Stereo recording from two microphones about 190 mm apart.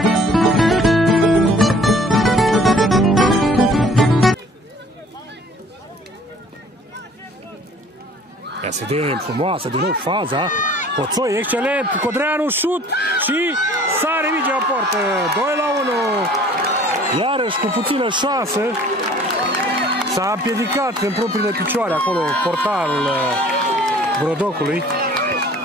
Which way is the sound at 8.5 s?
35° right (ahead or behind).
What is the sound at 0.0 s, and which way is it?
Music, centre (ahead or behind).